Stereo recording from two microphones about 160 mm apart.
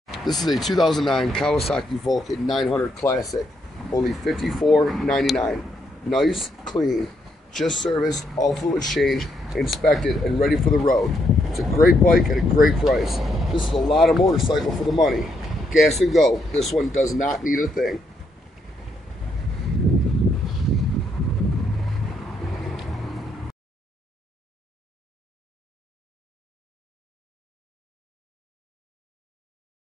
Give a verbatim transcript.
This is a two thousand nine Kawasaki Vulcan nine hundred Classic. Only fifty-four ninety-nine. Nice, clean, just serviced, all fluids changed, inspected, and ready for the road. It's a great bike at a great price. This is a lot of motorcycle for the money. Gas and go. This one does not need a thing.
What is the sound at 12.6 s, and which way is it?
Speech, centre (ahead or behind).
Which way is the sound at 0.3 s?
25° left (ahead or behind).